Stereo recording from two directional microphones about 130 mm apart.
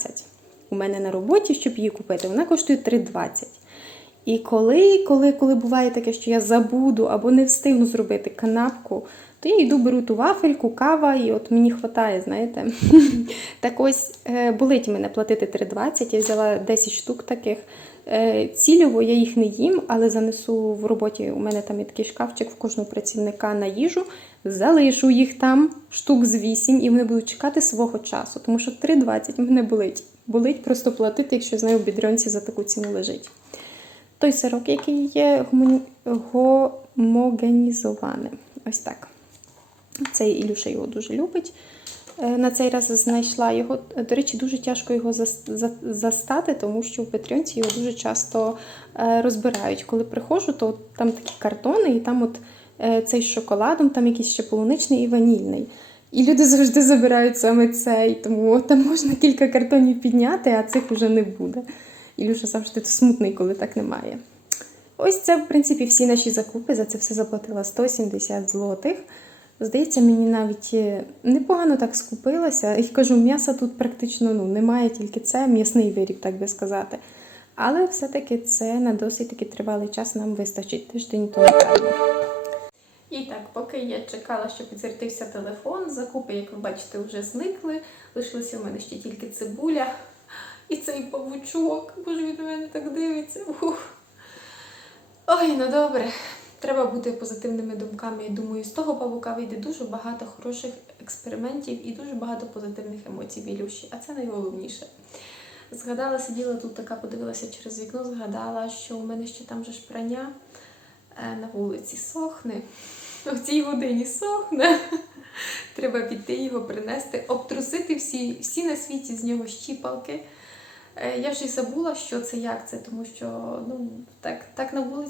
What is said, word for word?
У мене на роботі, щоб її купити, вона коштує три двадцять. І коли, коли, коли буває таке, що я забуду або не встигну зробити канапку, то я йду, беру ту вафельку, кава, і от мені хватає, знаєте. Так ось, болить мене платити три двадцять, я взяла десять штук таких. Цільово я їх не їм, але занесу в роботі, у мене там є такий шкафчик в кожного працівника на їжу, залишу їх там штук з вісім, і вони будуть чекати свого часу, тому що три двадцять мене болить. Болить просто платити, якщо, знаю, в бідрянці за таку ціну лежить. Той сирок, який є гомогенізований. Ось так. Цей Ілюша його дуже любить. На цей раз знайшла його. До речі, дуже тяжко його застати, тому що в Петріонці його дуже часто розбирають. Коли приходжу, то там такі картони, і там от цей з шоколадом, там якийсь ще полуничний і ванільний. І люди завжди забирають саме цей, тому там можна кілька картонів підняти, а цих вже не буде. Ілюша завжди смутний, коли так немає. Ось це, в принципі, всі наші закупи. За це все заплатила сто сімдесят злотих. Здається, мені навіть непогано так скупилася. І кажу, м'яса тут практично ну, немає, тільки це, м'ясний виріб, так би сказати. Але все-таки це на досить таки тривалий час нам вистачить, тиждень тому певно. І так, поки я чекала, що підзарядився телефон, закупи, як ви бачите, вже зникли. Лишилася в мене ще тільки цибуля. І цей павучок, боже, від мене так дивиться. Ух. Ой, ну добре. Треба бути позитивними думками. Я думаю, з того павука вийде дуже багато хороших експериментів і дуже багато позитивних емоцій в Ілюші. А це найголовніше. Згадала, сиділа тут така, подивилася через вікно, згадала, що у мене ще там же ж прання на вулиці сохне. В цій годині сохне. Треба піти його принести, обтрусити всі, всі на світі з нього щіпалки. Я вже й забула, що це, як це, тому що ну, так, так на вулиці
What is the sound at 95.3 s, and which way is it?
A woman's voice, centre (ahead or behind).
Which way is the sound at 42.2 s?
15° right (ahead or behind).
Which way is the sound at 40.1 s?
15° right (ahead or behind).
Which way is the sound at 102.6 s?
5° left (ahead or behind).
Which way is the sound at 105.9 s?
5° left (ahead or behind).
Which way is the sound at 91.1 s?
10° left (ahead or behind).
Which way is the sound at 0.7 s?
10° right (ahead or behind).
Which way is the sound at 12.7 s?
Centre (ahead or behind).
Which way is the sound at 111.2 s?
10° left (ahead or behind).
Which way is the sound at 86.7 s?
10° left (ahead or behind).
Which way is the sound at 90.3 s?
10° left (ahead or behind).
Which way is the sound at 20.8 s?
10° right (ahead or behind).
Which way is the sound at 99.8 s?
Centre (ahead or behind).